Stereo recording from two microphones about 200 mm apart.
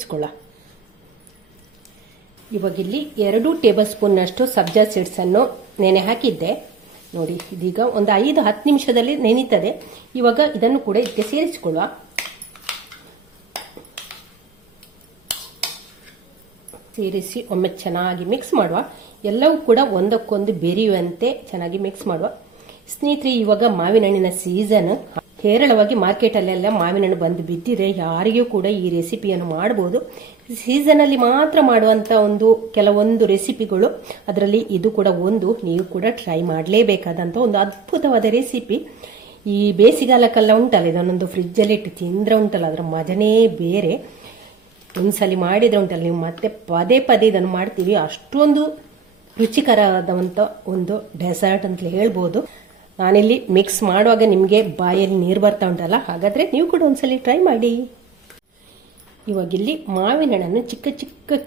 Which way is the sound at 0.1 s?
40° right (ahead or behind).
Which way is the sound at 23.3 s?
45° right (ahead or behind).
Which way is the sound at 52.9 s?
55° right (ahead or behind).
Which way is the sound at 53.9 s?
45° right (ahead or behind).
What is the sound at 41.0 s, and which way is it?
A woman's voice, 40° right (ahead or behind).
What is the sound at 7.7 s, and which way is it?
Speech, 40° right (ahead or behind).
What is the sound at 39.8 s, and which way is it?
A woman's voice, 50° right (ahead or behind).